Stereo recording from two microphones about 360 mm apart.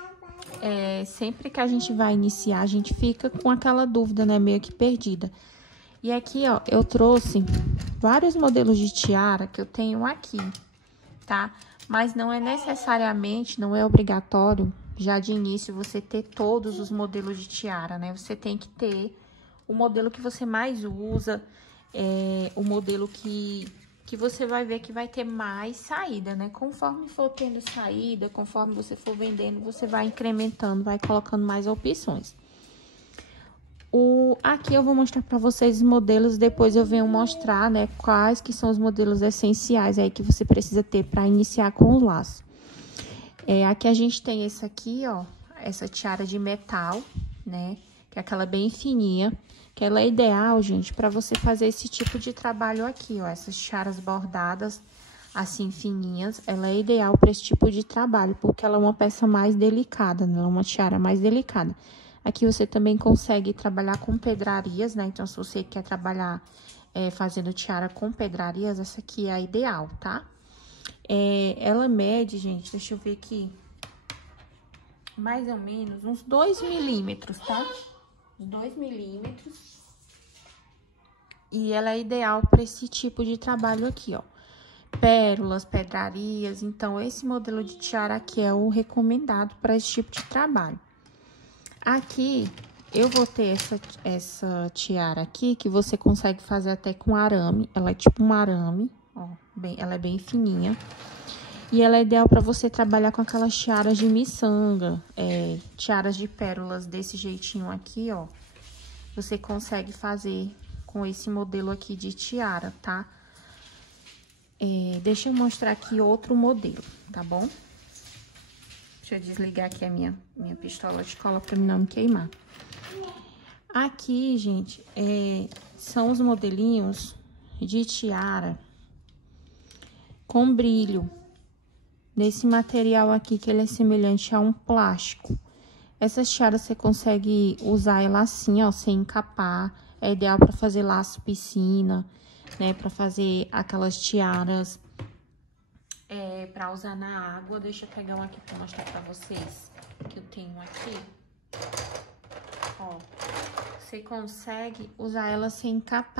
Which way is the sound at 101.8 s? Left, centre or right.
Left.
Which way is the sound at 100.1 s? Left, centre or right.
Left.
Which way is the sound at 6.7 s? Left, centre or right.
Left.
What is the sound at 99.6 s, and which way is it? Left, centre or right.
A woman's voice, centre.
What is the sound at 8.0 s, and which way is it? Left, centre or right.
Speech, left.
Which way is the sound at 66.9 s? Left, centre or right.
Centre.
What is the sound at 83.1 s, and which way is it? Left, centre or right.
Speech, left.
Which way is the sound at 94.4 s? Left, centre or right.
Left.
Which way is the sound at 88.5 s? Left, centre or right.
Left.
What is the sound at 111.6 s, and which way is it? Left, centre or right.
A woman's voice, centre.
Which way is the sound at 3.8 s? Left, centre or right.
Left.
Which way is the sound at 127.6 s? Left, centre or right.
Centre.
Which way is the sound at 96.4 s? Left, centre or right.
Centre.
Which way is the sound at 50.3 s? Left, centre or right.
Left.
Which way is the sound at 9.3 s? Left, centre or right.
Centre.